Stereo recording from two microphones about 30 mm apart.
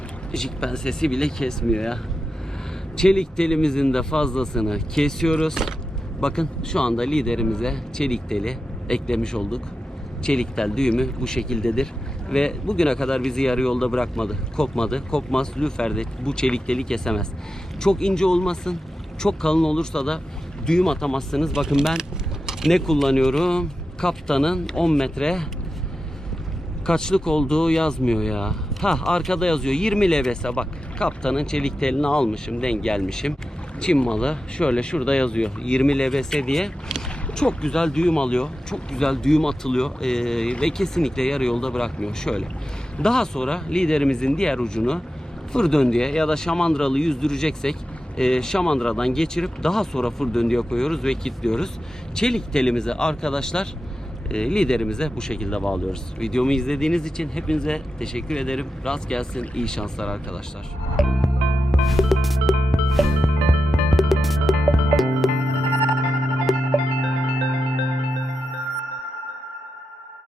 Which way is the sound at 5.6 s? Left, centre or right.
Centre.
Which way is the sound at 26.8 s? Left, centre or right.
Left.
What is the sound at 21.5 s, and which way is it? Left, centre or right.
Speech, centre.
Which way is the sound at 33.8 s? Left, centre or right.
Left.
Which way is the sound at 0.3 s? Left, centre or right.
Left.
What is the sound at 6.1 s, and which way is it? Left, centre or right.
Speech, left.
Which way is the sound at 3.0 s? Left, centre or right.
Left.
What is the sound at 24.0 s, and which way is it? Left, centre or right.
Speech, left.